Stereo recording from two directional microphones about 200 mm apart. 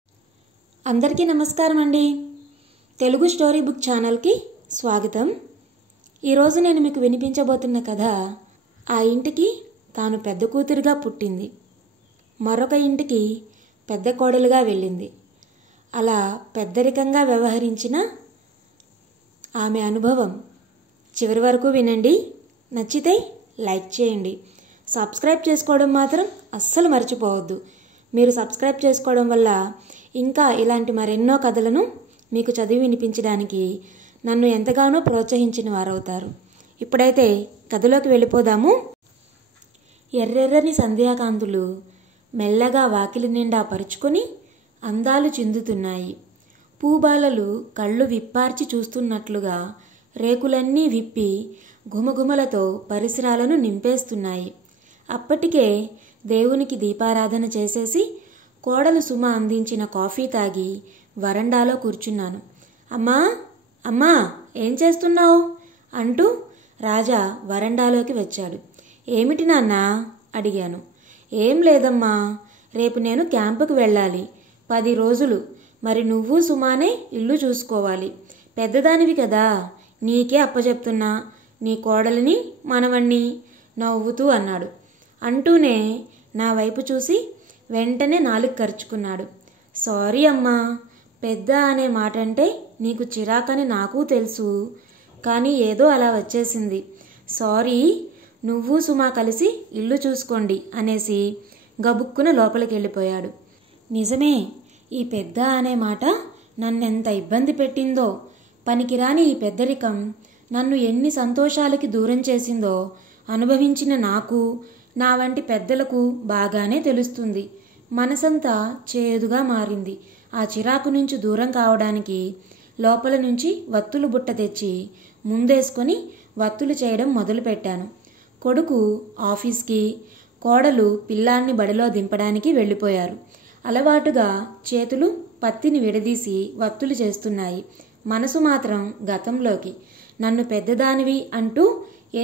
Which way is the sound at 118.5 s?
45° right (ahead or behind).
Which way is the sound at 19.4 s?
40° right (ahead or behind).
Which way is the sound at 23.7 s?
35° right (ahead or behind).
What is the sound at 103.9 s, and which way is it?
A woman's voice, 35° right (ahead or behind).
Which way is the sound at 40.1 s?
35° right (ahead or behind).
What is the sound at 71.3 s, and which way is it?
A woman's voice, 40° right (ahead or behind).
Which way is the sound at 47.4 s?
40° right (ahead or behind).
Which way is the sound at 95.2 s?
40° right (ahead or behind).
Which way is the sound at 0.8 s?
35° right (ahead or behind).